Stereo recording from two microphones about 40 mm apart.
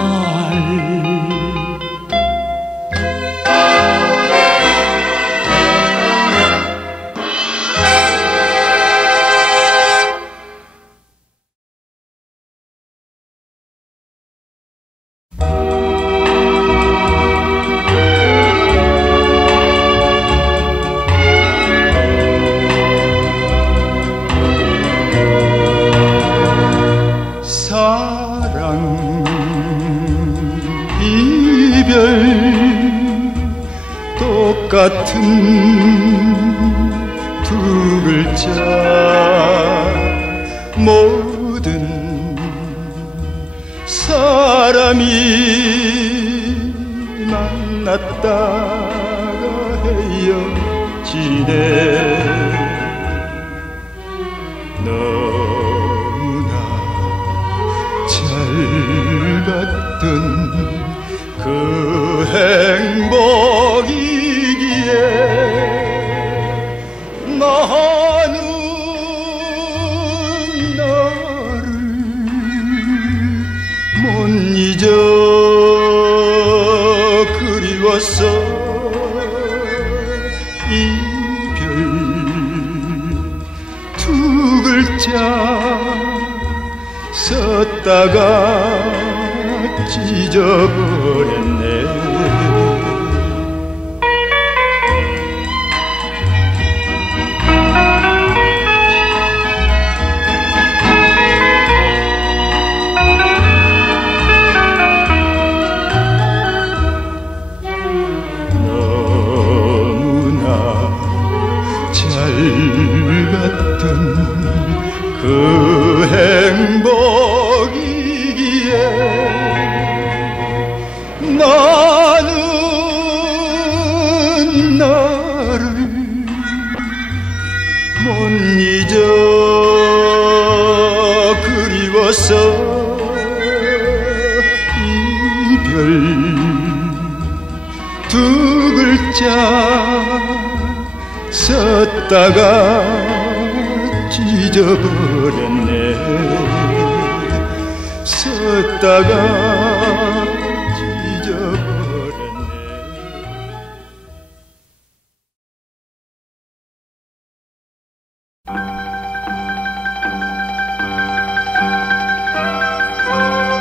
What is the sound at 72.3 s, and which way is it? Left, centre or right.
Music, right.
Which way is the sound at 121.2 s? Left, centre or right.
Right.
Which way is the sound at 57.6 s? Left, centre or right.
Right.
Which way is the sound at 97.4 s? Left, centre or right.
Right.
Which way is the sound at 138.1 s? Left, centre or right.
Right.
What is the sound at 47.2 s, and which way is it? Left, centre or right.
Music, right.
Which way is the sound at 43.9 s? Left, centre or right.
Right.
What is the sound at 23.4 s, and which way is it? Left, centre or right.
Music, right.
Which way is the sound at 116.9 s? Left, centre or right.
Right.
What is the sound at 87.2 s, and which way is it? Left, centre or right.
Music, right.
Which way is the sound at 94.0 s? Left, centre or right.
Right.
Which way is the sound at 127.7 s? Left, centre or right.
Right.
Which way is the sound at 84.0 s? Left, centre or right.
Right.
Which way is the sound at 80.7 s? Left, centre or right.
Right.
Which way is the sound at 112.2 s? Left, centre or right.
Right.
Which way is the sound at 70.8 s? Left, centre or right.
Right.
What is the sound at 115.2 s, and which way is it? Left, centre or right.
Music, right.